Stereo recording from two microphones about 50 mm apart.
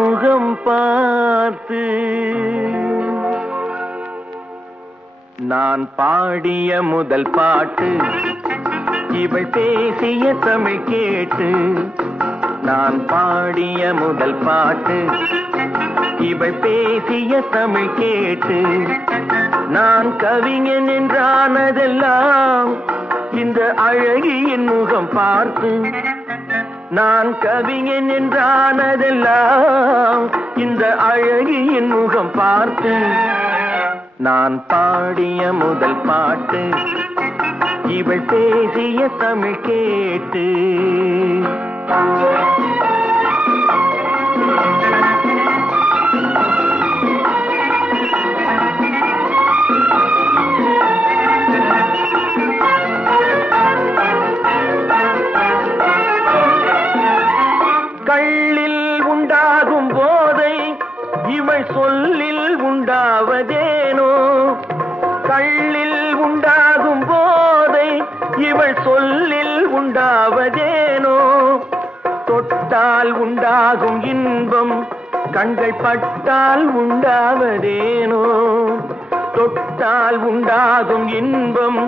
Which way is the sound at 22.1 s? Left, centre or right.
Centre.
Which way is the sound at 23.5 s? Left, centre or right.
Right.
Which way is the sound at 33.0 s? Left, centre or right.
Centre.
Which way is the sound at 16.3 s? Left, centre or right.
Centre.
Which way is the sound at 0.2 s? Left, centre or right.
Right.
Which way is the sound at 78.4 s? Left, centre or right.
Centre.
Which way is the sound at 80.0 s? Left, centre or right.
Centre.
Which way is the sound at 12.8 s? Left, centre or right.
Right.